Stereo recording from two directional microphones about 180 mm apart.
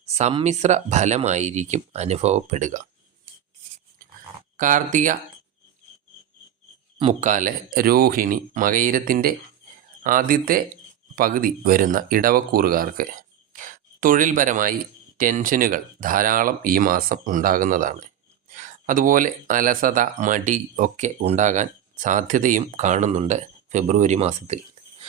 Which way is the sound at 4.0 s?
50° right (ahead or behind).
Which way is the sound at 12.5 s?
55° right (ahead or behind).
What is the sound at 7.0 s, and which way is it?
Speech, 40° right (ahead or behind).